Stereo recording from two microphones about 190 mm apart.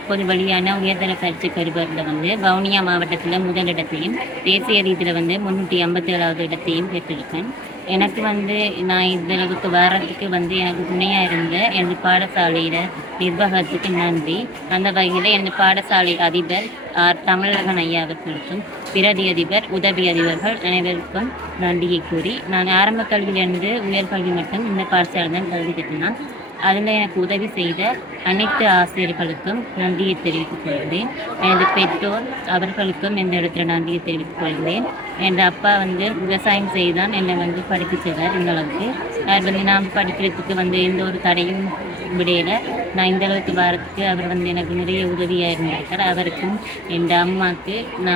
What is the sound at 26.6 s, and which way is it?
A woman's voice, 30° right (ahead or behind).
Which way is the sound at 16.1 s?
30° right (ahead or behind).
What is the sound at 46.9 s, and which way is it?
A woman's voice, 30° right (ahead or behind).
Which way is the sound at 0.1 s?
30° right (ahead or behind).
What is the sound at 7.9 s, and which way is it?
Speech, 30° right (ahead or behind).